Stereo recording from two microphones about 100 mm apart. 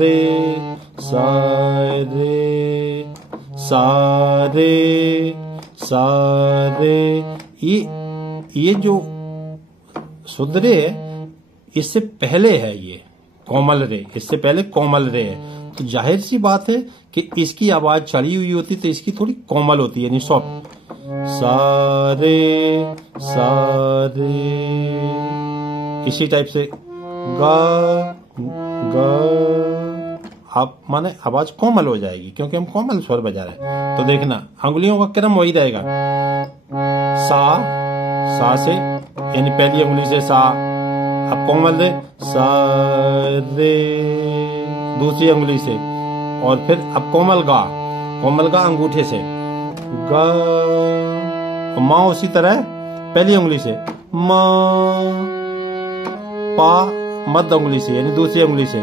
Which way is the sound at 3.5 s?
60° right (ahead or behind).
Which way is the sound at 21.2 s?
60° right (ahead or behind).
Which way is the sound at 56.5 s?
45° right (ahead or behind).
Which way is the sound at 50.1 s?
55° right (ahead or behind).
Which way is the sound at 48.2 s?
65° right (ahead or behind).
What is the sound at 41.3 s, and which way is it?
Music, 55° right (ahead or behind).